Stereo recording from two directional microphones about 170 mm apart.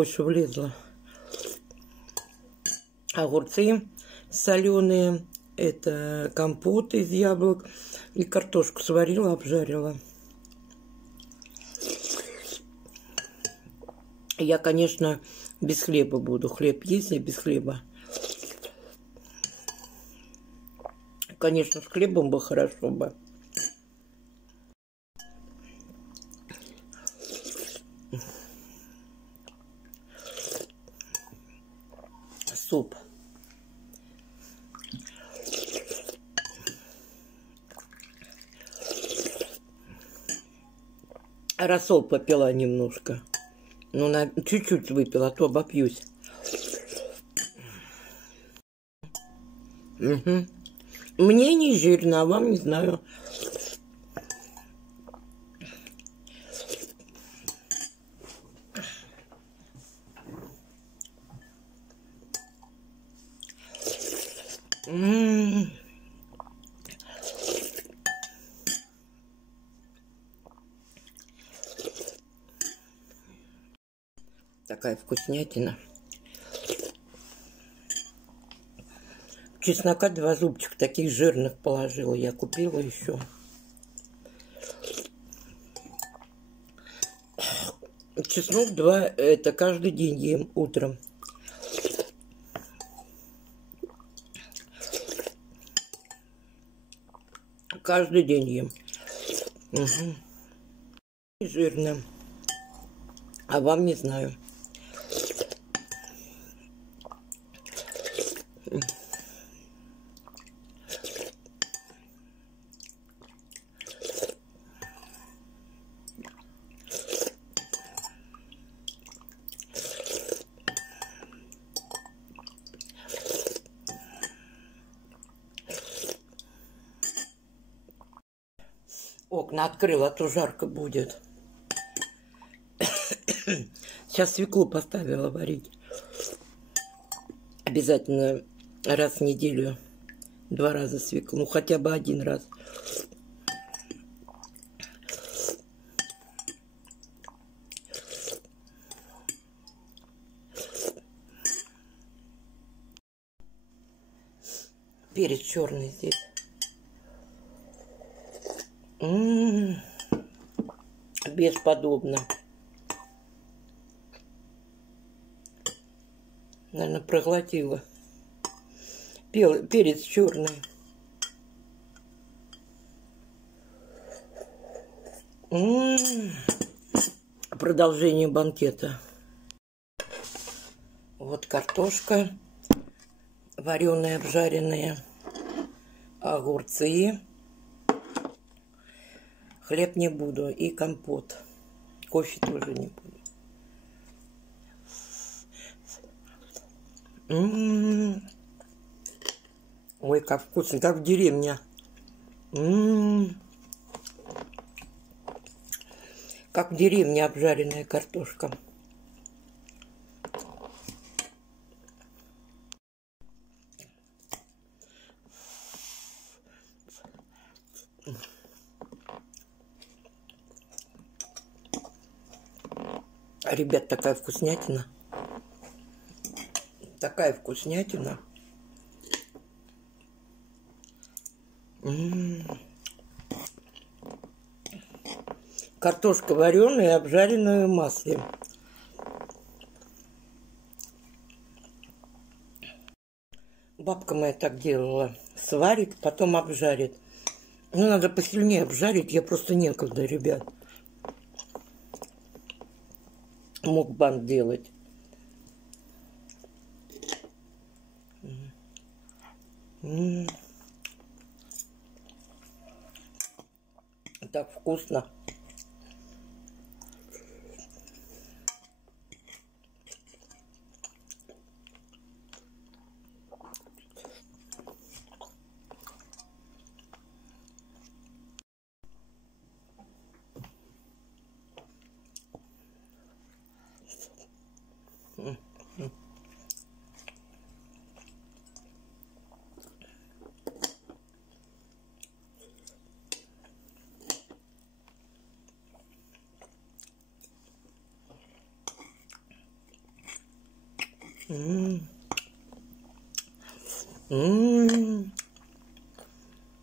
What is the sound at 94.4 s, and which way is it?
Dishes, centre (ahead or behind).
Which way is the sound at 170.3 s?
5° right (ahead or behind).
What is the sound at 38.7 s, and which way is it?
Drip, 5° left (ahead or behind).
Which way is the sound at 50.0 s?
10° left (ahead or behind).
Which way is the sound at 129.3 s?
5° left (ahead or behind).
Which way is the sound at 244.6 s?
5° left (ahead or behind).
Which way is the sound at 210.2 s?
20° right (ahead or behind).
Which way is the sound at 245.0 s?
5° left (ahead or behind).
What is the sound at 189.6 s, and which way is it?
Speech, 15° left (ahead or behind).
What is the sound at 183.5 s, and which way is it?
Speech, 10° left (ahead or behind).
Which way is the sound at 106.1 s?
Centre (ahead or behind).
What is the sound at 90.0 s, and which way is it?
Cutlery, 5° left (ahead or behind).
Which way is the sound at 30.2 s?
Centre (ahead or behind).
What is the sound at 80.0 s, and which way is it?
Speech, 10° left (ahead or behind).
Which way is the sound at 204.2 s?
15° right (ahead or behind).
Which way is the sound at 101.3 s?
5° left (ahead or behind).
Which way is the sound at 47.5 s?
10° left (ahead or behind).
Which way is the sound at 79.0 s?
15° left (ahead or behind).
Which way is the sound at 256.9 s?
25° right (ahead or behind).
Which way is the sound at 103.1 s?
Centre (ahead or behind).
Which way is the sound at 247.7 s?
10° left (ahead or behind).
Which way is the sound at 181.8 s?
15° right (ahead or behind).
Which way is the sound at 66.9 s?
Centre (ahead or behind).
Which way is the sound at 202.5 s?
15° left (ahead or behind).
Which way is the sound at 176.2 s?
15° left (ahead or behind).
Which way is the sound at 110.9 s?
Centre (ahead or behind).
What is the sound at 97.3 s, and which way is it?
Drip, centre (ahead or behind).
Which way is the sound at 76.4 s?
Centre (ahead or behind).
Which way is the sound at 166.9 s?
40° right (ahead or behind).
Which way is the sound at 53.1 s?
5° left (ahead or behind).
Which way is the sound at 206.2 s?
5° left (ahead or behind).